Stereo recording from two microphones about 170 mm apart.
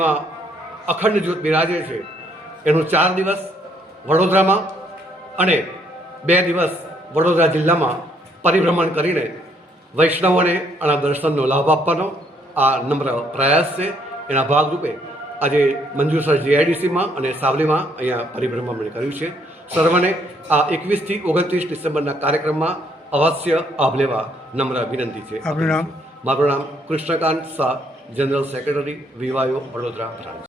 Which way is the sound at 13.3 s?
40° right (ahead or behind).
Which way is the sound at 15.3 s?
10° right (ahead or behind).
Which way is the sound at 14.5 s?
10° right (ahead or behind).